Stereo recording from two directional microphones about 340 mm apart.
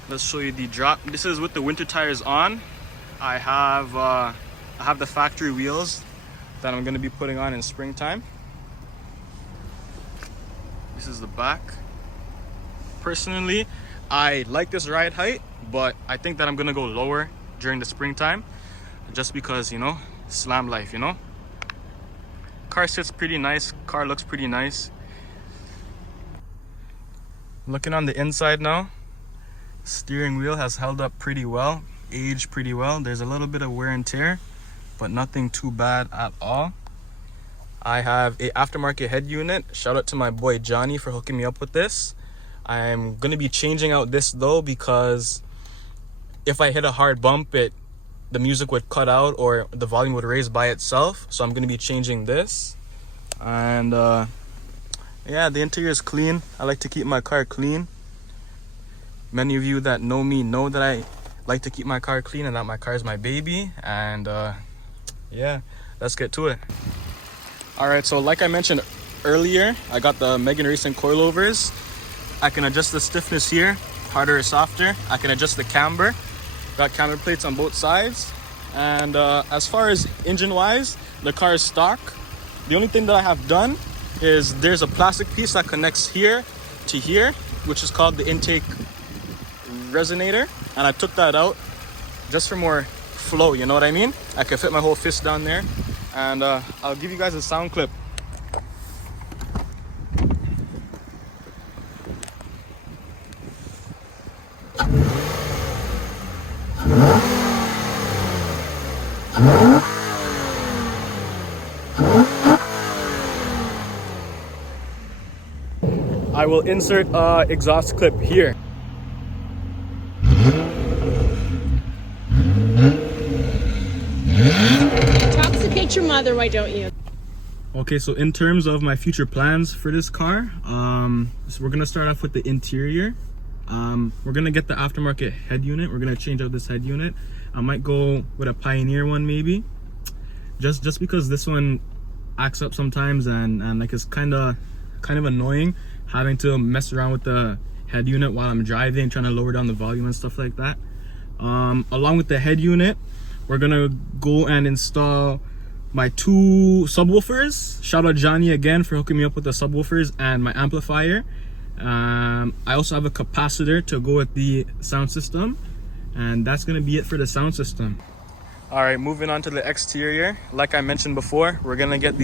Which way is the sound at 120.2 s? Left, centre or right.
Centre.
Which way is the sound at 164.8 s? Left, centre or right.
Centre.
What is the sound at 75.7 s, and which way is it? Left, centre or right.
Speech, centre.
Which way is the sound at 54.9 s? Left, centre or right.
Centre.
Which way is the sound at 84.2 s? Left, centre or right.
Right.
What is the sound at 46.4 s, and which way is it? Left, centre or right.
Speech, centre.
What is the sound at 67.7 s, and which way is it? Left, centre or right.
Speech, centre.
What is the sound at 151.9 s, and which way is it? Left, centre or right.
Speech, centre.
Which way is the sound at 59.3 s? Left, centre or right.
Centre.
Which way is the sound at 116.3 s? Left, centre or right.
Centre.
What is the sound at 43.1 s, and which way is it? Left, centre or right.
Speech, centre.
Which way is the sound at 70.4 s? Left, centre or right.
Right.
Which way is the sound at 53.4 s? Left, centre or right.
Right.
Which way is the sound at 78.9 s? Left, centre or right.
Right.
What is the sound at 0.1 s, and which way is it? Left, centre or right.
Speech, centre.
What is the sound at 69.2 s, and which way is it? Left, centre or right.
Speech, right.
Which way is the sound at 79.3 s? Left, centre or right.
Centre.